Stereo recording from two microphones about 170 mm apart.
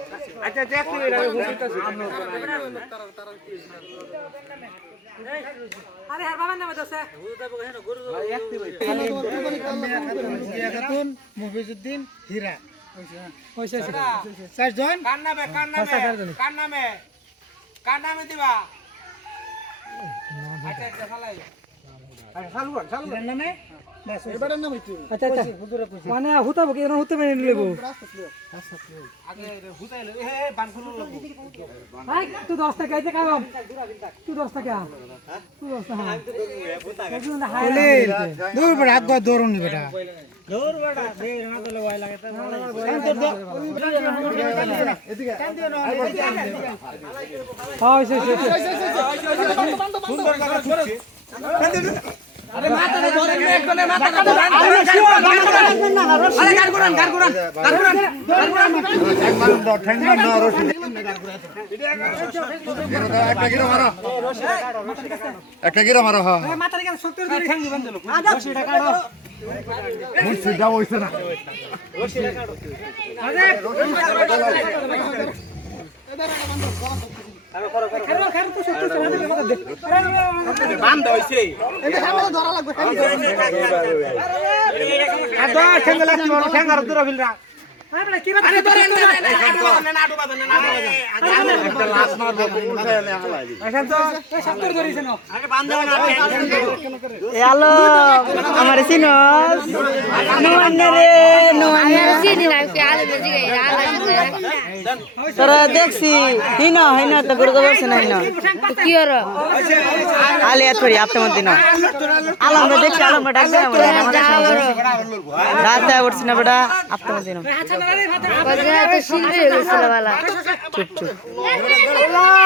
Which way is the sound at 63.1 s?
50° left (ahead or behind).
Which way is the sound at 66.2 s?
25° left (ahead or behind).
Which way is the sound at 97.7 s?
15° left (ahead or behind).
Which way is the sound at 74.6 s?
90° left.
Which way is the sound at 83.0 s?
65° left (ahead or behind).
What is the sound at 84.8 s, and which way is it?
Speech, 90° left.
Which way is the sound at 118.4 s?
55° left (ahead or behind).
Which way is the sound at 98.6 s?
45° left (ahead or behind).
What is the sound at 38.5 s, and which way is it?
Speech, 70° left (ahead or behind).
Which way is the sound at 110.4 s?
10° left (ahead or behind).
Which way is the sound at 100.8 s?
45° left (ahead or behind).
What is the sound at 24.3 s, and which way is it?
Speech, 35° right (ahead or behind).